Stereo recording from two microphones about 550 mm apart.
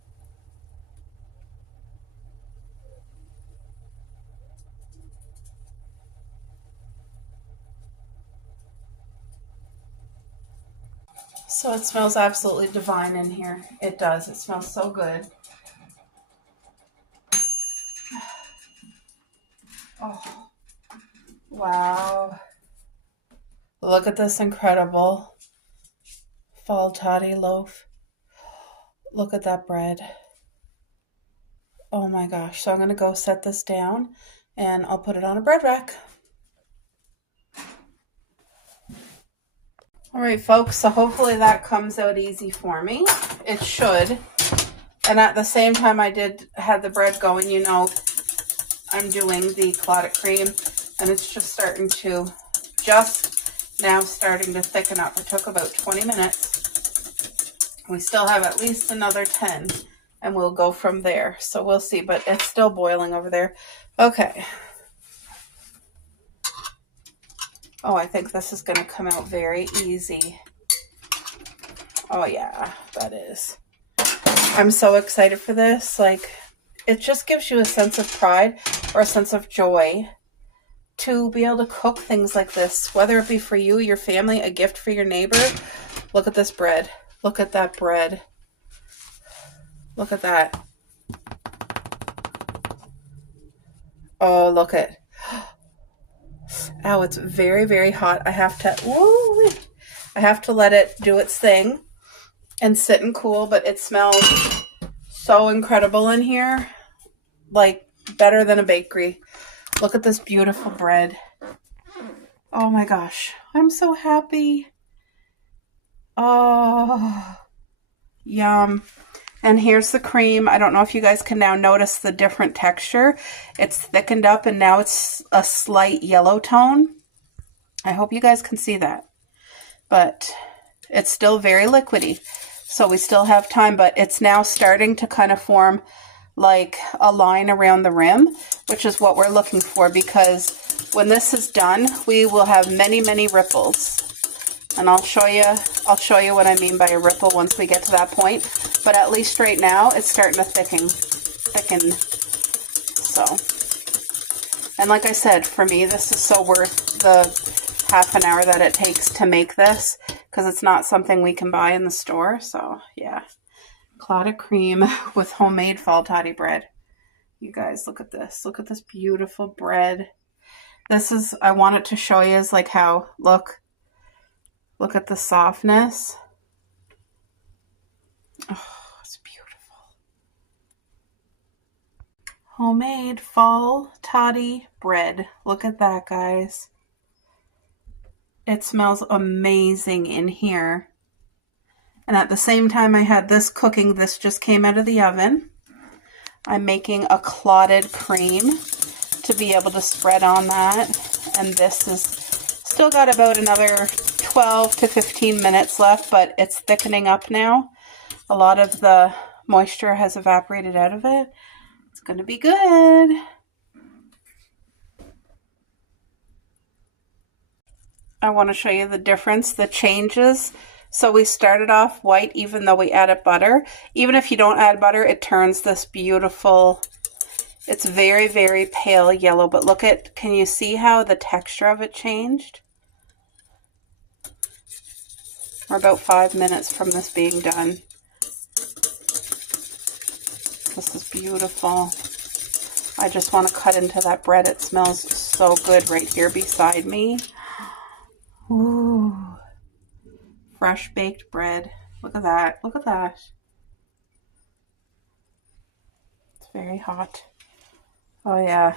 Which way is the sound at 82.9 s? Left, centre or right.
Left.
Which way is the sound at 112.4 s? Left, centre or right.
Left.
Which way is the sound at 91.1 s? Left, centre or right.
Left.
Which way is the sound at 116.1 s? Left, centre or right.
Left.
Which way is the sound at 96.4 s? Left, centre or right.
Left.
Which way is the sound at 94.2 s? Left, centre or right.
Left.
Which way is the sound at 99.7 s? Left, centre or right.
Left.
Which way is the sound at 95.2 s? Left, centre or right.
Left.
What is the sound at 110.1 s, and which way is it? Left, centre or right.
Speech, left.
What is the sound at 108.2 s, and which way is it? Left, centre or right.
Speech, left.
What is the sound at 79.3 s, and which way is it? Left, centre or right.
Speech, left.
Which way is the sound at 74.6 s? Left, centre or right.
Left.